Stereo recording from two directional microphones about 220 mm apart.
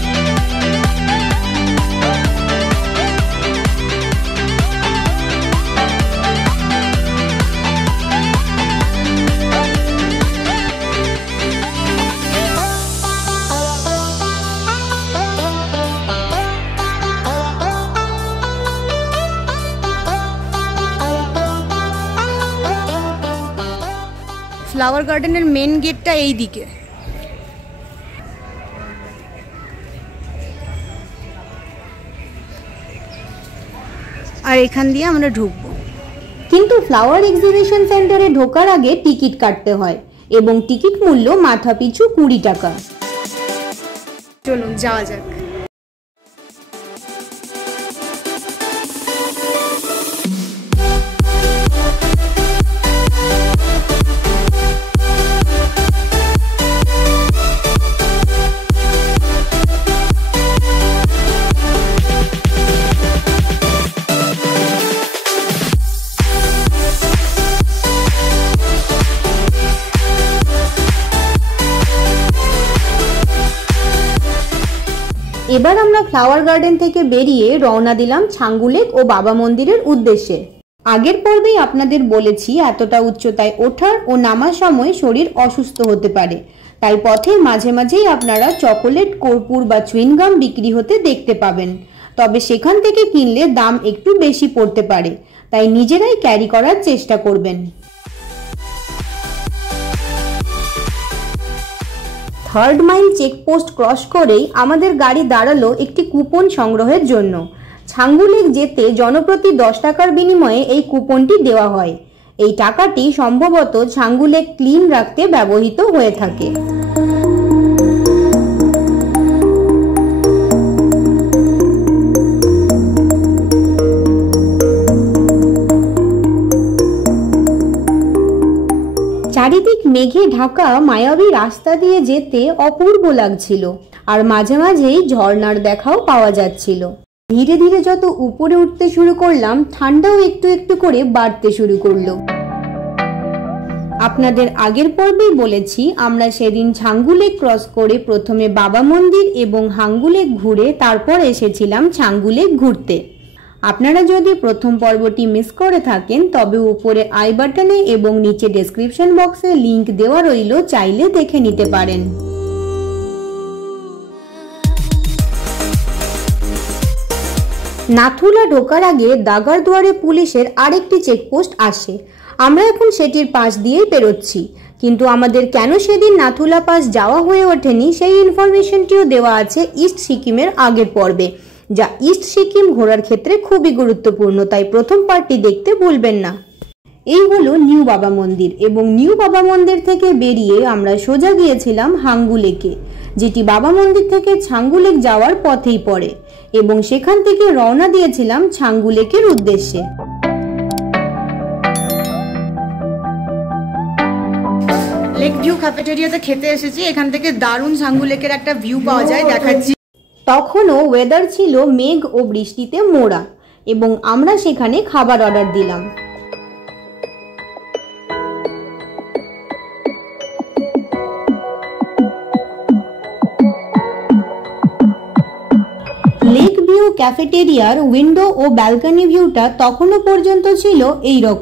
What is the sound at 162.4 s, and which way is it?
Music, centre (ahead or behind).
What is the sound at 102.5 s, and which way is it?
A woman's voice, 20° right (ahead or behind).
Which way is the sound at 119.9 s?
Centre (ahead or behind).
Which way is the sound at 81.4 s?
25° right (ahead or behind).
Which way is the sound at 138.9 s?
15° right (ahead or behind).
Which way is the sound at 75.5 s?
15° right (ahead or behind).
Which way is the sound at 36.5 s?
20° right (ahead or behind).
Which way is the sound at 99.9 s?
Centre (ahead or behind).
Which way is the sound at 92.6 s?
30° right (ahead or behind).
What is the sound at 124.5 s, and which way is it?
Music, centre (ahead or behind).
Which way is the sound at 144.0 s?
30° right (ahead or behind).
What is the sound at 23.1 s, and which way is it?
Music, centre (ahead or behind).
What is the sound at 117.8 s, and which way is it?
Music, centre (ahead or behind).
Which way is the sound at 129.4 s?
20° right (ahead or behind).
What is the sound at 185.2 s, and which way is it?
A woman's voice, 20° right (ahead or behind).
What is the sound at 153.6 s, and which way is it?
A woman's voice, 30° right (ahead or behind).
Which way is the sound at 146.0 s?
25° right (ahead or behind).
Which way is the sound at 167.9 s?
10° right (ahead or behind).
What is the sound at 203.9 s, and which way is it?
Speech, centre (ahead or behind).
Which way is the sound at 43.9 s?
Centre (ahead or behind).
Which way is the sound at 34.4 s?
5° left (ahead or behind).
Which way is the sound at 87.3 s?
30° right (ahead or behind).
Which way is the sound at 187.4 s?
25° right (ahead or behind).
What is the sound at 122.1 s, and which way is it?
Music, centre (ahead or behind).